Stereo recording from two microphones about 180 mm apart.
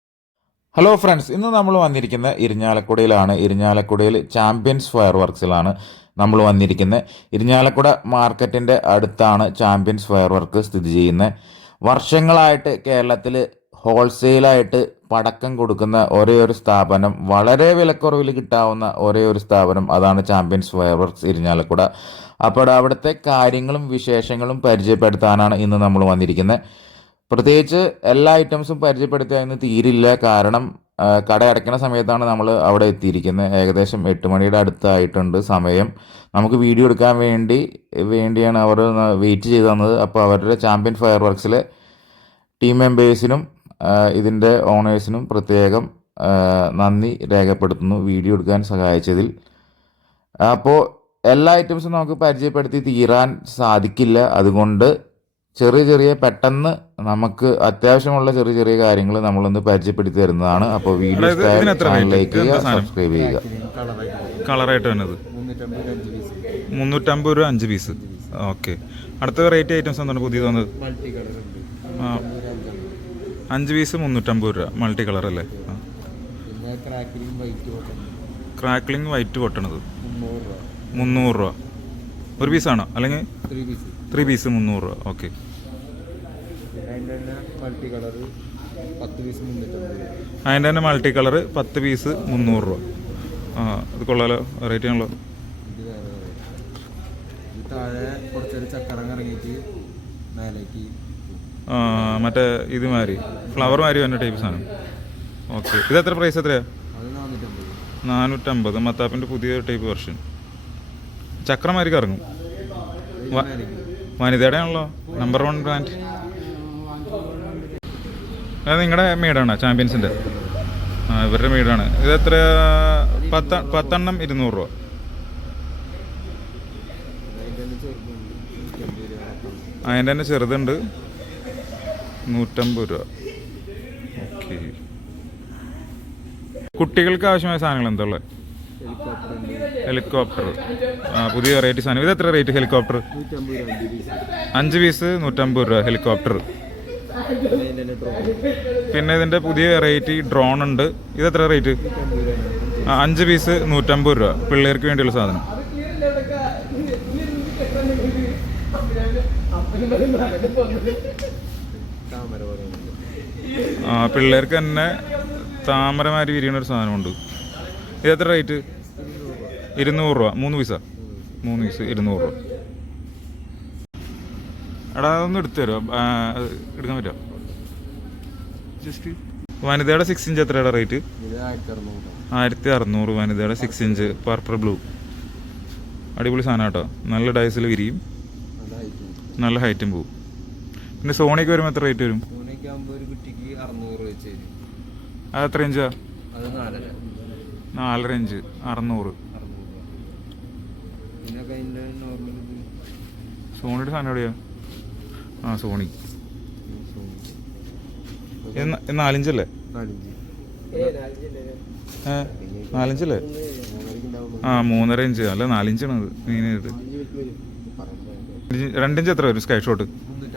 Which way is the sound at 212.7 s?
5° left (ahead or behind).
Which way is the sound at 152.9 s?
Centre (ahead or behind).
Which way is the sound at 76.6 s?
35° right (ahead or behind).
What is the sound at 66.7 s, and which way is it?
Speech, centre (ahead or behind).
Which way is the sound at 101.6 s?
5° left (ahead or behind).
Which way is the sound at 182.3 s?
5° left (ahead or behind).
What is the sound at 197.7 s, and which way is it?
Speech, 5° left (ahead or behind).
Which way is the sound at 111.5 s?
Centre (ahead or behind).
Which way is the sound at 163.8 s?
Centre (ahead or behind).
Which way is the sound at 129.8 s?
Centre (ahead or behind).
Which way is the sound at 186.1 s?
5° left (ahead or behind).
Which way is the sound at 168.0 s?
5° left (ahead or behind).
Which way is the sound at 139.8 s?
5° right (ahead or behind).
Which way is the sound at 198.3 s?
5° left (ahead or behind).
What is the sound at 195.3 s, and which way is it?
Speech, centre (ahead or behind).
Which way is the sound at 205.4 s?
15° right (ahead or behind).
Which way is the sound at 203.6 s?
5° right (ahead or behind).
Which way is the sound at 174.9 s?
5° left (ahead or behind).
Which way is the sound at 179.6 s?
Centre (ahead or behind).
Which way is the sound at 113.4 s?
Centre (ahead or behind).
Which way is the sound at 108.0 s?
5° left (ahead or behind).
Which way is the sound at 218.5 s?
5° right (ahead or behind).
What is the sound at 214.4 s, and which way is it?
Speech, centre (ahead or behind).